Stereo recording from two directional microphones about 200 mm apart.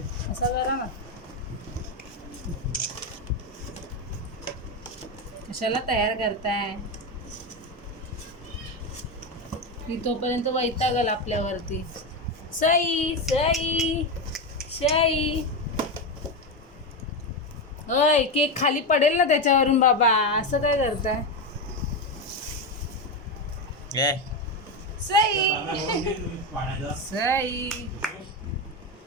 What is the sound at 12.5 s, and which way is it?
A woman's voice, 40° left (ahead or behind).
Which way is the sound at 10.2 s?
35° left (ahead or behind).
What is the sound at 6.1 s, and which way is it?
Speech, 25° left (ahead or behind).